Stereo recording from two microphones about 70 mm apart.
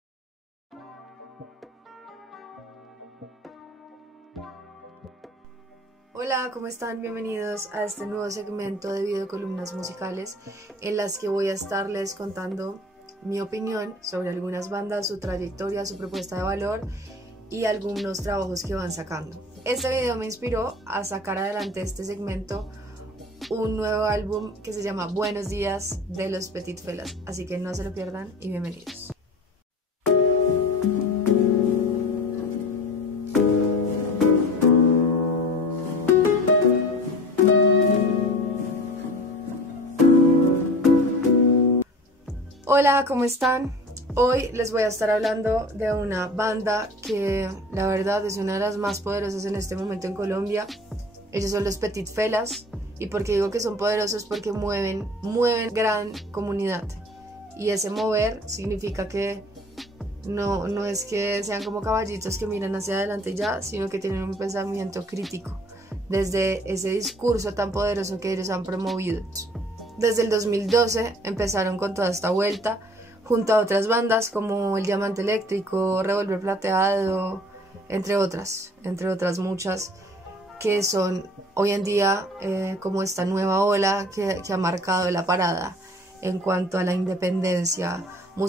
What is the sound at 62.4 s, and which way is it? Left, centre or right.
Speech, right.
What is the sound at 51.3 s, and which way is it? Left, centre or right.
Speech, right.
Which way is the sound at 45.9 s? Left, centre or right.
Right.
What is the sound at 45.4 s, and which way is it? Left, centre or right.
Speech, right.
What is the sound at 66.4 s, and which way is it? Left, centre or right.
Speech, right.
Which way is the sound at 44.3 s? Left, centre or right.
Right.